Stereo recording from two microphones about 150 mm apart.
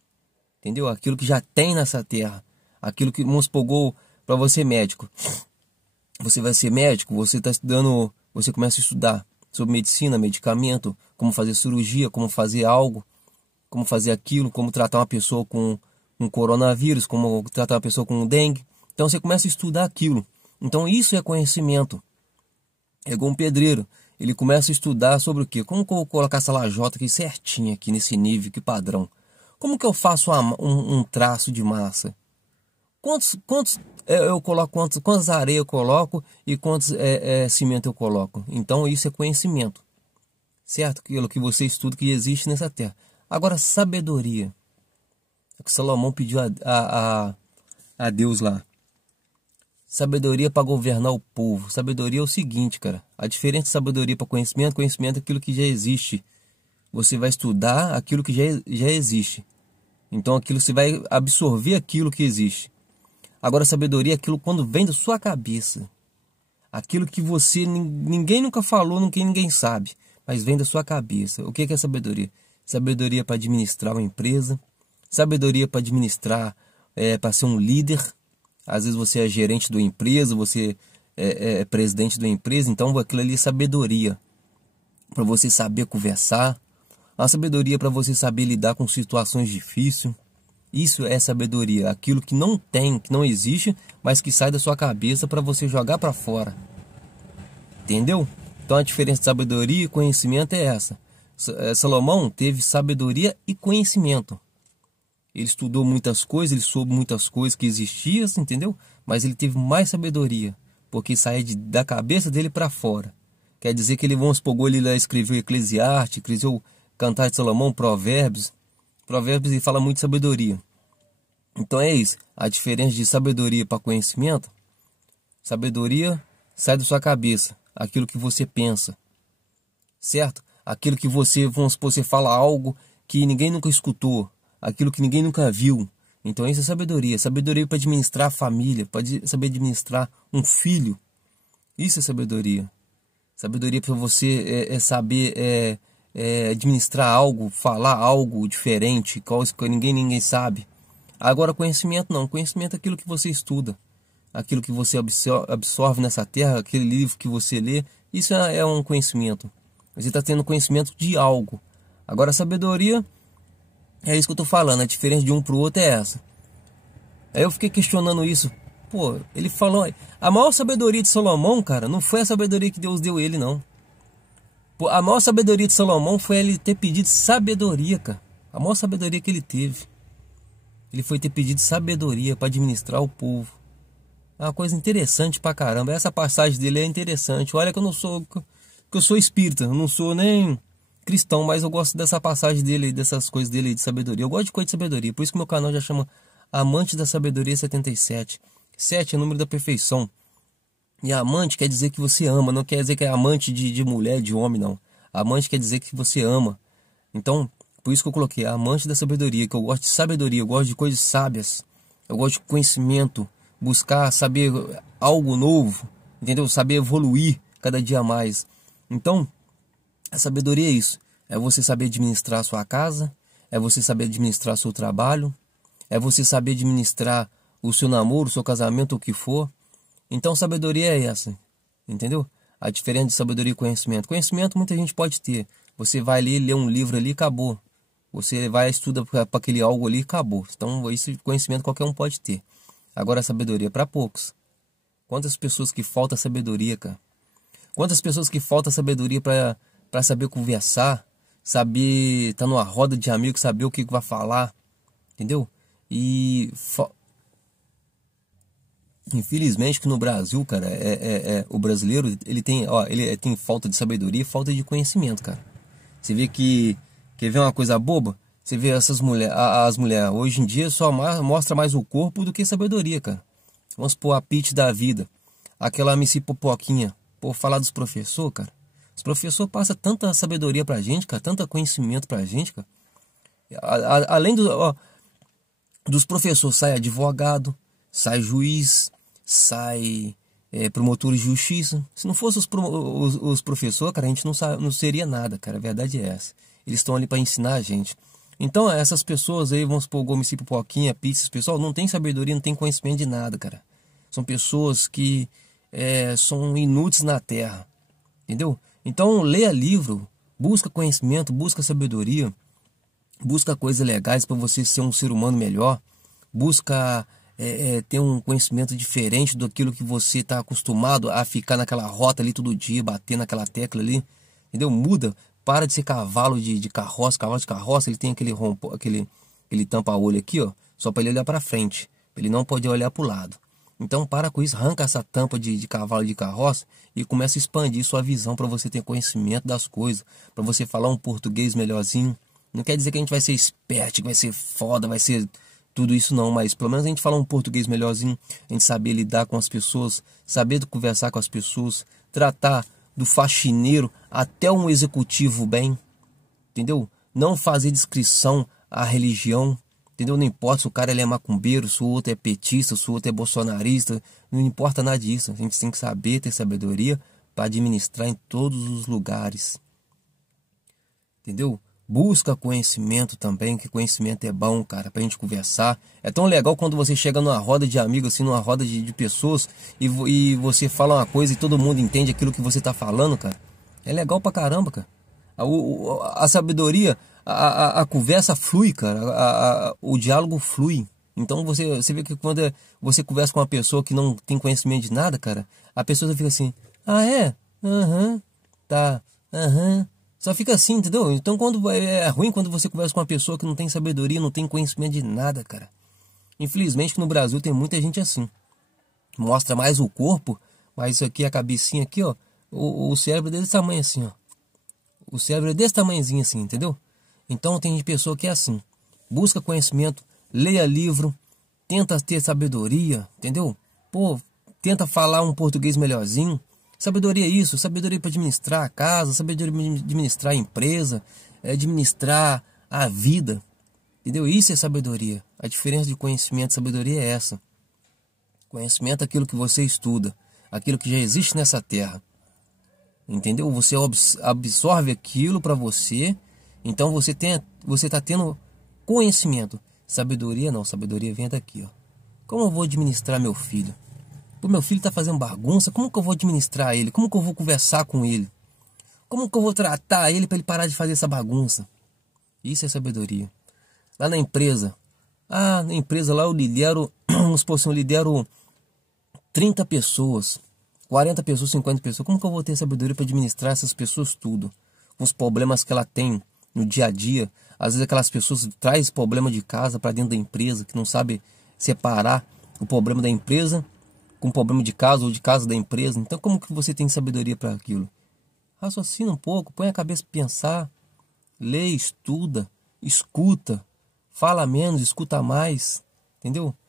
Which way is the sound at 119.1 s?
15° right (ahead or behind).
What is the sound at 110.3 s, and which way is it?
Speech, 15° right (ahead or behind).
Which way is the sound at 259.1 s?
15° right (ahead or behind).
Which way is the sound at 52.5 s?
15° right (ahead or behind).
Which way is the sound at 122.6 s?
20° right (ahead or behind).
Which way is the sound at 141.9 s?
20° right (ahead or behind).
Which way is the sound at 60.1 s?
20° right (ahead or behind).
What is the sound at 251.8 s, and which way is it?
Speech, 15° right (ahead or behind).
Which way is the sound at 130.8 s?
15° right (ahead or behind).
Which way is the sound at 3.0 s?
20° right (ahead or behind).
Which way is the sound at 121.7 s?
20° left (ahead or behind).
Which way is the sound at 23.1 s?
20° right (ahead or behind).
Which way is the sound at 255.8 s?
15° right (ahead or behind).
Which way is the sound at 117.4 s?
15° right (ahead or behind).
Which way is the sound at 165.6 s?
15° right (ahead or behind).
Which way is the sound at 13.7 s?
15° right (ahead or behind).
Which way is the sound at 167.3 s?
15° right (ahead or behind).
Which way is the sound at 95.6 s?
15° right (ahead or behind).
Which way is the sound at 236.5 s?
15° right (ahead or behind).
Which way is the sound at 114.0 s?
15° right (ahead or behind).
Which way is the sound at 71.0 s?
15° right (ahead or behind).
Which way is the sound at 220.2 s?
20° right (ahead or behind).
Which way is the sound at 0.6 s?
20° right (ahead or behind).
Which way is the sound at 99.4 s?
15° right (ahead or behind).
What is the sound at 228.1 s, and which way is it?
Speech, 15° right (ahead or behind).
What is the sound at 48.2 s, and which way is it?
Speech, 15° right (ahead or behind).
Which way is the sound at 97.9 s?
15° right (ahead or behind).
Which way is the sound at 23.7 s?
15° right (ahead or behind).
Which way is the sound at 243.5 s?
15° right (ahead or behind).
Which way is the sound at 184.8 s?
20° right (ahead or behind).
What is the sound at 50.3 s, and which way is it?
Speech, 15° right (ahead or behind).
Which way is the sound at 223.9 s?
20° right (ahead or behind).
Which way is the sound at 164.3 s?
15° right (ahead or behind).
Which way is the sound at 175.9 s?
15° right (ahead or behind).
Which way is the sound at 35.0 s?
15° right (ahead or behind).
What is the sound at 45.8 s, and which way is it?
Speech, 15° right (ahead or behind).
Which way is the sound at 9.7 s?
20° right (ahead or behind).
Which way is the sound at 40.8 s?
15° right (ahead or behind).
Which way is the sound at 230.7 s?
20° right (ahead or behind).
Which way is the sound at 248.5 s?
20° right (ahead or behind).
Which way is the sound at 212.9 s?
20° right (ahead or behind).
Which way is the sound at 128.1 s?
20° right (ahead or behind).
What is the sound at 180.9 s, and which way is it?
Speech, 20° right (ahead or behind).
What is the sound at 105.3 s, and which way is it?
Speech, 15° right (ahead or behind).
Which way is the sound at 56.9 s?
15° right (ahead or behind).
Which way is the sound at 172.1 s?
20° left (ahead or behind).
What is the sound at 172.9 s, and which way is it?
Speech, 15° right (ahead or behind).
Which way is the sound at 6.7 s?
15° right (ahead or behind).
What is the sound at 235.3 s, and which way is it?
Speech, 15° right (ahead or behind).